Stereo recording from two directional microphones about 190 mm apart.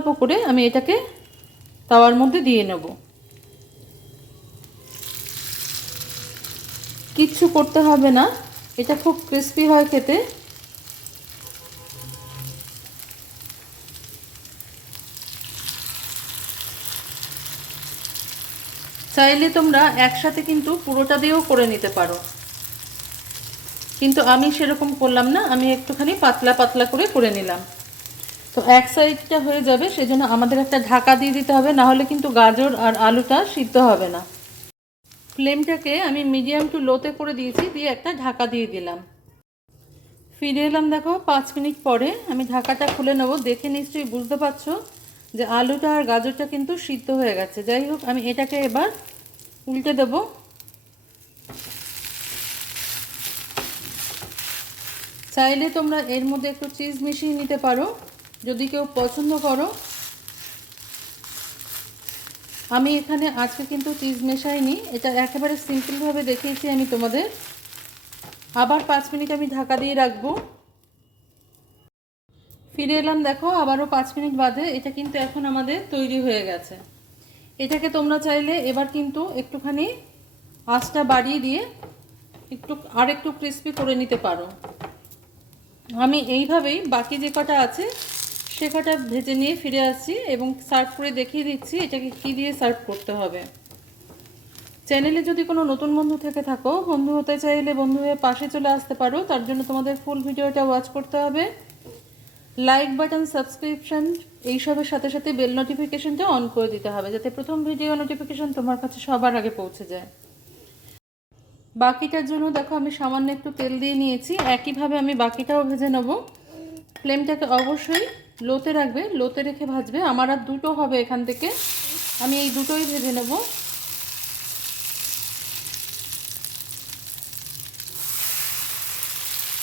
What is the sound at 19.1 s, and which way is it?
Frying, 45° right (ahead or behind).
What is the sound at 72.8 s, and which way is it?
A woman's voice, 10° right (ahead or behind).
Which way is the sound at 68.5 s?
20° right (ahead or behind).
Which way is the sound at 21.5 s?
45° right (ahead or behind).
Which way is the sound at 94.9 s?
30° right (ahead or behind).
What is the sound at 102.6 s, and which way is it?
Speech, 20° right (ahead or behind).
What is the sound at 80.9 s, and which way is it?
A woman's voice, 15° right (ahead or behind).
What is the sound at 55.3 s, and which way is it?
Speech, 20° right (ahead or behind).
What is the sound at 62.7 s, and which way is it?
Speech, 20° right (ahead or behind).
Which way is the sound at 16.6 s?
5° right (ahead or behind).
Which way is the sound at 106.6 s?
10° right (ahead or behind).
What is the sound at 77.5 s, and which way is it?
A woman's voice, 25° right (ahead or behind).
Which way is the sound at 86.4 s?
20° right (ahead or behind).